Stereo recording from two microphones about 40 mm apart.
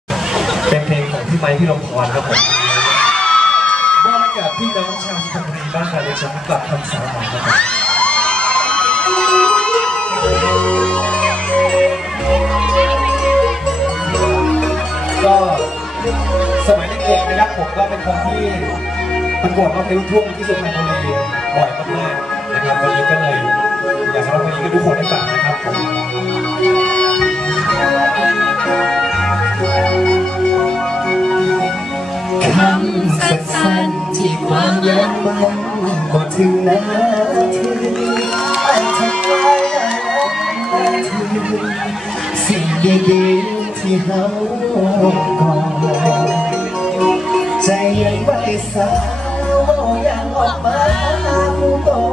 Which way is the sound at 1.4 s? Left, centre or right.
Centre.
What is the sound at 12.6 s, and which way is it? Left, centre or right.
Music, right.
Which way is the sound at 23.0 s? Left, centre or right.
Centre.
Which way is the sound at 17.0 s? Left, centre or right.
Left.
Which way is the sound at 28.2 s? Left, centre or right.
Centre.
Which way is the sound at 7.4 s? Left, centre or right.
Left.